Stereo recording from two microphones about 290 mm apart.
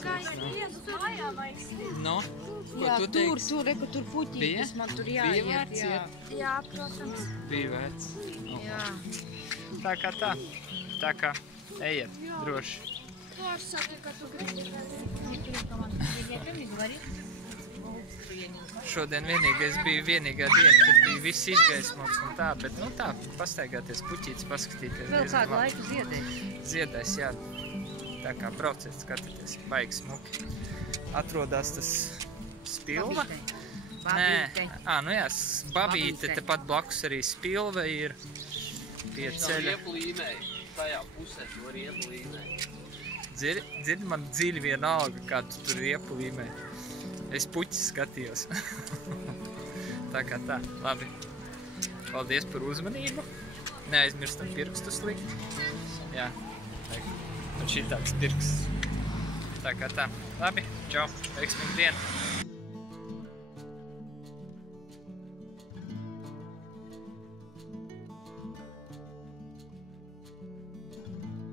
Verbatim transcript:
Nu, ko jā, tu tur, teiksi? Tur, reku, tur puķītis, man tur jāiet. Bija vērts, jā. Jā, protams. Bija vērts. Oh. Jā. Tā kā tā. Tā kā ejiet, droši. Tu aš sakai, ka tu gribi. Šodien vienīgais bija vienīgā diena, kad bija viss izgaismots un tā, bet nu tā, pastaigāties puķītis, paskatīties. Vēl kādu laiku ziedēs. Ziedēs, jā. Tā kā brauciet, skatieties, baigi smuki. Atrodās tas Spilva. Nē, ā, nu jā, Babīte, tepat blakus arī Spilva ir pie ceļa. Riepu līnei, tajā pusē no riepu līnei. Dzirdi, dzirdi man dziļi vienalga, kā tu tur riepu līnei. Es puķis skatījos. Tā kā tā, labi. Paldies par uzmanību. Neaizmirstam pirkstus likt. Jā, un šitāks pirksts. Tā kā tā. Labi, čau, veiksmīgu dienu.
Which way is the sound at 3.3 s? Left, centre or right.
Centre.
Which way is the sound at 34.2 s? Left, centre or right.
Centre.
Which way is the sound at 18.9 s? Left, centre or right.
Centre.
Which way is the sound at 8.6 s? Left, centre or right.
Centre.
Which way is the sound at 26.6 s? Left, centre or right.
Centre.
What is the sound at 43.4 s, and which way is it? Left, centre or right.
Speech, centre.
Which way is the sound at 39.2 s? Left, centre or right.
Centre.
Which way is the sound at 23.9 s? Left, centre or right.
Centre.